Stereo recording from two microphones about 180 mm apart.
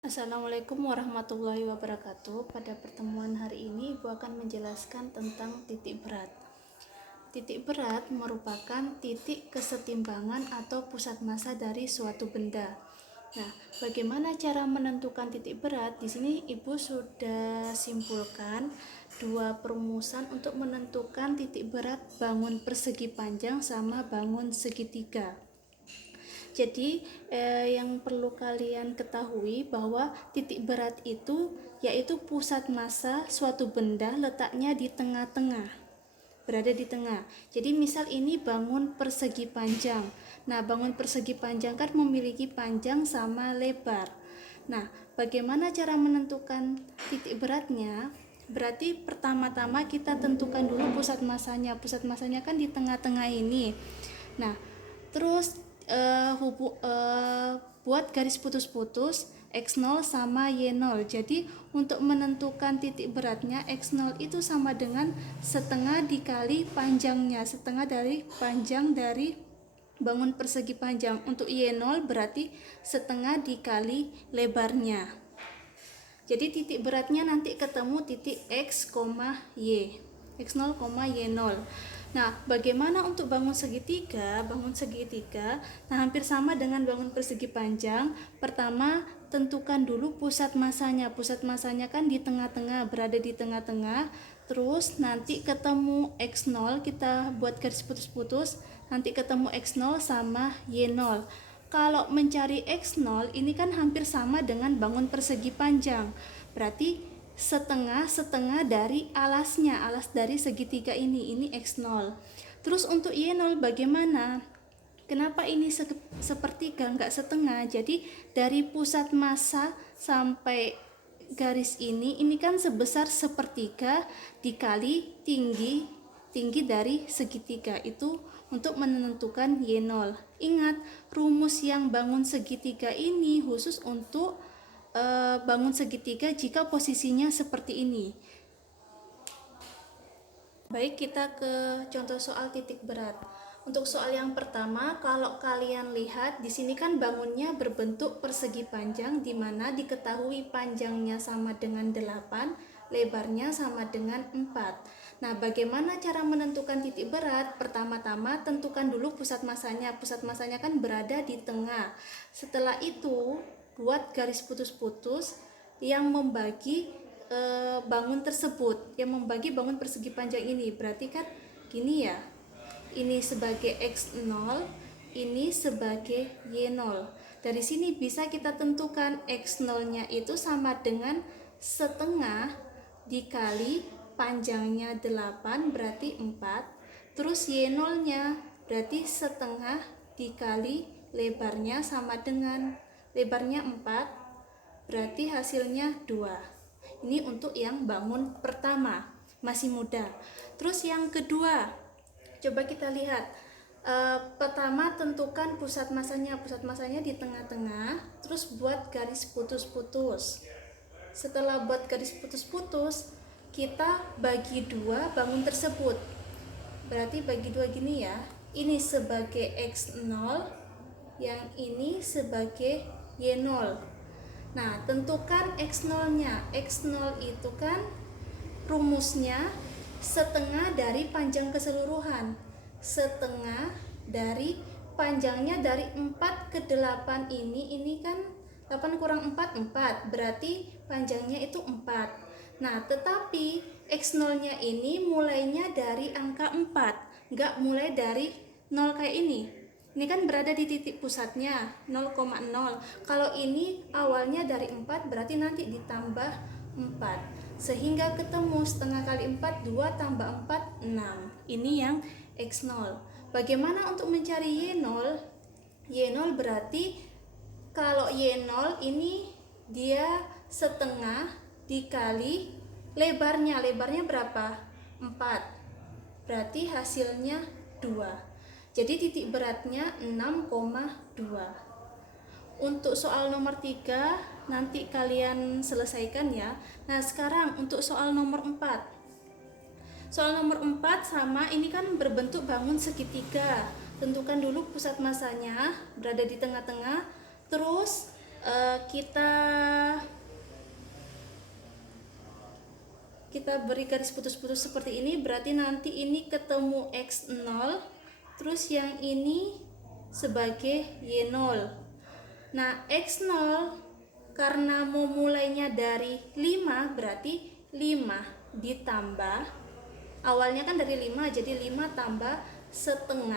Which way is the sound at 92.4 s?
45° right (ahead or behind).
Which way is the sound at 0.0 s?
45° right (ahead or behind).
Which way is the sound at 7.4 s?
45° right (ahead or behind).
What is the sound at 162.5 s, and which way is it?
A woman's voice, 50° right (ahead or behind).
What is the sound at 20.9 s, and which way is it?
Speech, 45° right (ahead or behind).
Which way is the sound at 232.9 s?
45° right (ahead or behind).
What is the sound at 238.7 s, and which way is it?
A woman's voice, 50° right (ahead or behind).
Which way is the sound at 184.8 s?
50° right (ahead or behind).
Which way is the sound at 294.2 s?
45° right (ahead or behind).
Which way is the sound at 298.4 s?
50° right (ahead or behind).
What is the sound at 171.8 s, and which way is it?
A woman's voice, 50° right (ahead or behind).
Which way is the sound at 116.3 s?
50° right (ahead or behind).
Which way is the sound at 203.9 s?
50° right (ahead or behind).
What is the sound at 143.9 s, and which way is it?
A woman's voice, 50° right (ahead or behind).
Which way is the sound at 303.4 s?
45° right (ahead or behind).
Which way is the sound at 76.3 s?
50° right (ahead or behind).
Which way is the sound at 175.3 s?
50° right (ahead or behind).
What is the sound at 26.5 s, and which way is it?
A woman's voice, 50° right (ahead or behind).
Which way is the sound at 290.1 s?
50° right (ahead or behind).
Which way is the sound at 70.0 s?
50° right (ahead or behind).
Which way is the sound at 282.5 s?
45° right (ahead or behind).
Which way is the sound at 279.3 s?
50° right (ahead or behind).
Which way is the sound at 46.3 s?
45° right (ahead or behind).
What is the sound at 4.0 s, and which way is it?
A woman's voice, 40° right (ahead or behind).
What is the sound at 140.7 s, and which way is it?
A woman's voice, 45° right (ahead or behind).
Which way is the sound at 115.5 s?
45° right (ahead or behind).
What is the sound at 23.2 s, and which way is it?
A woman's voice, 45° right (ahead or behind).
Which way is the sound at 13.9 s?
40° right (ahead or behind).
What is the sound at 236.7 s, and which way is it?
A woman's voice, 50° right (ahead or behind).